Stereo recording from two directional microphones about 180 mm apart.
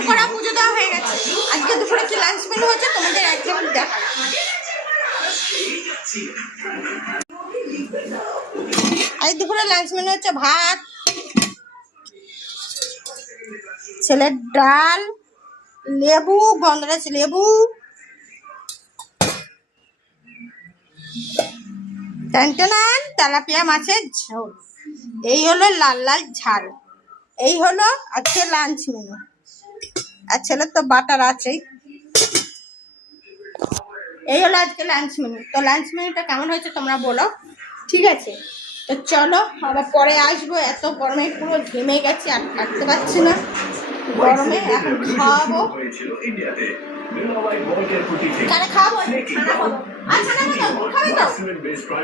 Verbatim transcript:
করা পুজো দেওয়া হয়ে গেছে। আজকে দুপুরে কি লাঞ্চ মেনু হচ্ছে তোমাদের একদম দেখা। আজ দুপুরে লাঞ্চ মেনু হচ্ছে ভাত, ছেলের ডাল, লেবু, গন্ধরাজ লেবু, টানটানান তেলাপিয়া মাছের ঝোল। এই হলো লাল লাল ঝাল। এই হলো আজকে লাঞ্চ মেনু। আর ছেলের তো বাটার আছেই। এই হলো আজকে লাঞ্চ মেনু। তো লাঞ্চ মেনুটা কেমন হয়েছে তোমরা বলো, ঠিক আছে? তো চলো আবার পরে আসবো। এত গরমে পুরো ঘেমে গেছি, আর থাকতে পারছি না গরমে। এখন খাওয়াবো, কারে খাওয়াবো?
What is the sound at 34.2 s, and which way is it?
A child's voice, 15° left (ahead or behind).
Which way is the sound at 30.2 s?
20° left (ahead or behind).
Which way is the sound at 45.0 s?
20° left (ahead or behind).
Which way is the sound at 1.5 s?
5° left (ahead or behind).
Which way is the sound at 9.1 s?
15° left (ahead or behind).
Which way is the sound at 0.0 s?
5° left (ahead or behind).